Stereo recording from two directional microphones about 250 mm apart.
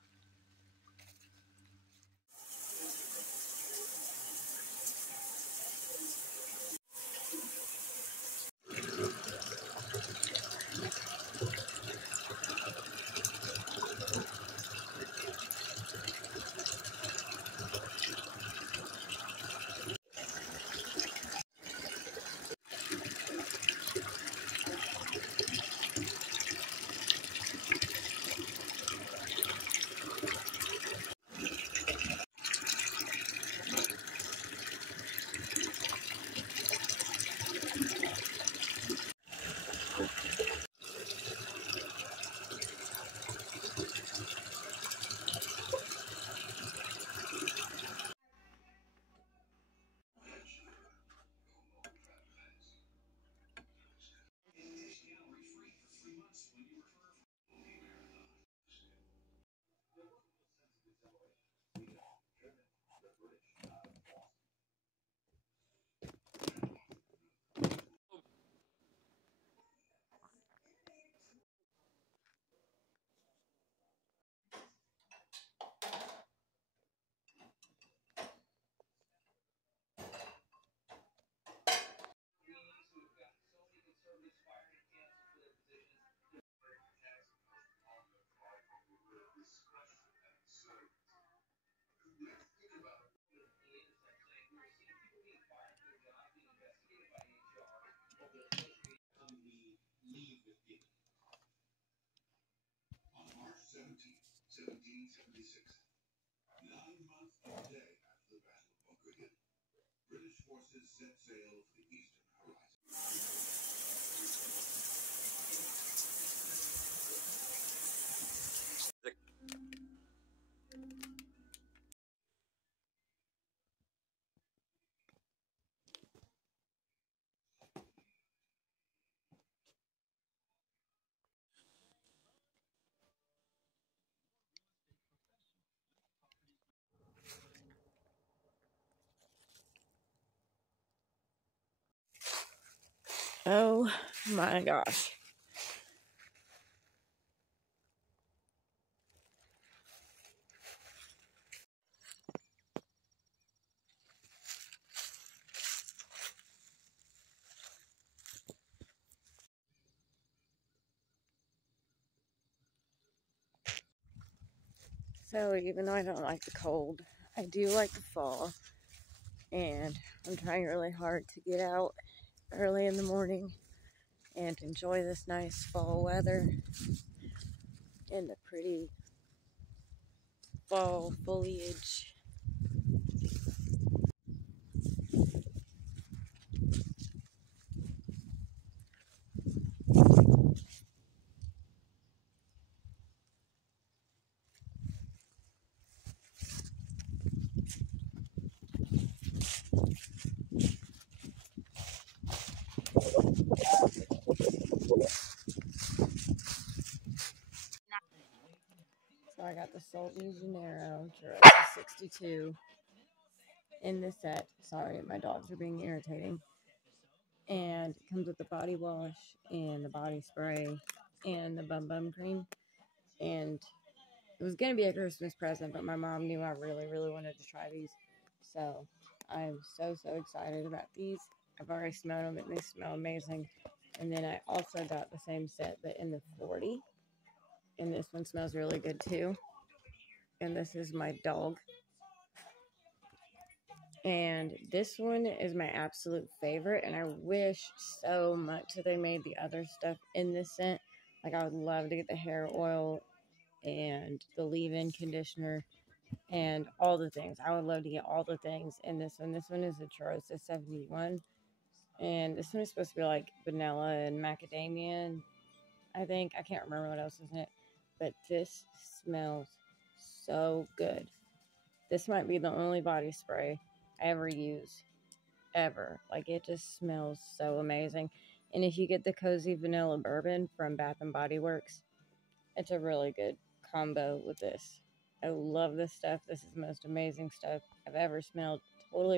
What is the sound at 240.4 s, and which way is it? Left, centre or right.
Speech, centre.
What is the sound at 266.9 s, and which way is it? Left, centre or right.
Speech, centre.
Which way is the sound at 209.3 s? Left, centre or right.
Centre.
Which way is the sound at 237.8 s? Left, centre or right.
Centre.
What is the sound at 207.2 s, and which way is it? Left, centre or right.
Dog, right.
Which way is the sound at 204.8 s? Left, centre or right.
Right.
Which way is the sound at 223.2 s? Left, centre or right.
Centre.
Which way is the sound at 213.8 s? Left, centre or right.
Centre.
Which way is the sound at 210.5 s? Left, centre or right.
Centre.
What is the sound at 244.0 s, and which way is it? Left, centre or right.
Speech, centre.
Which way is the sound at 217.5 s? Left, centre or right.
Centre.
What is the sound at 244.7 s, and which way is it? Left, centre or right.
Speech, centre.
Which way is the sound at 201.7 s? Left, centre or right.
Centre.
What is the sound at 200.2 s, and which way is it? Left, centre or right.
Dog, right.